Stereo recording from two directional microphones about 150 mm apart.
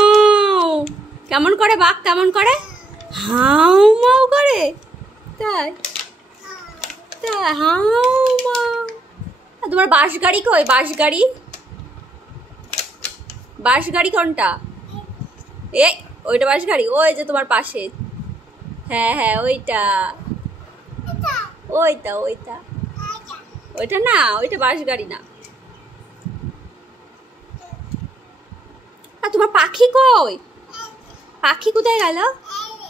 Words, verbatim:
কেমন করে বাঘ কেমন করে হাউ মাউ করে তাই তাই হাউ মাউ তোমার বাস গাড়ি কই বাস গাড়ি বাস গাড়ি কোনটা এ ওইটা বাস গাড়ি ওই যে তোমার পাশে হ্যাঁ হ্যাঁ ওইটা ওইটা ওইটা ওইটা না ওইটা বাস গাড়ি না আর তোমার পাখি কই পাখি কোথায় গেল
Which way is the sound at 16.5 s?
10° right (ahead or behind).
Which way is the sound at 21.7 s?
15° right (ahead or behind).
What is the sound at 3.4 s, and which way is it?
Speech, 5° right (ahead or behind).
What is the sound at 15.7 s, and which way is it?
A woman's voice, 10° right (ahead or behind).